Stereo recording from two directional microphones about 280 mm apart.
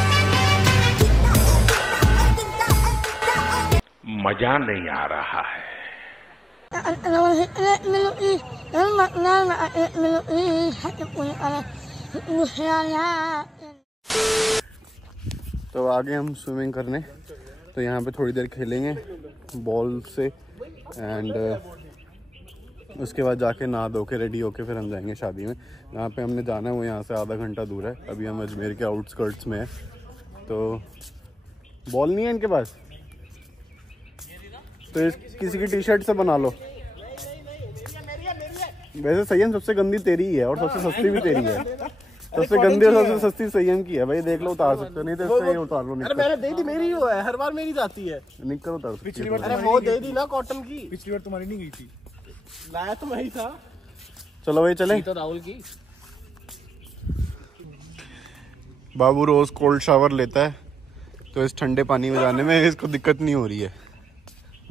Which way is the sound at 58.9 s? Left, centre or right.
Centre.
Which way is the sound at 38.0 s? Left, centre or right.
Left.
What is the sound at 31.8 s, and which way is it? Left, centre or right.
Speech, centre.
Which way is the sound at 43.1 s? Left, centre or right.
Centre.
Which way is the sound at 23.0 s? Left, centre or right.
Centre.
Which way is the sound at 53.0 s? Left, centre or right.
Centre.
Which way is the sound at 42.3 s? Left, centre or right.
Centre.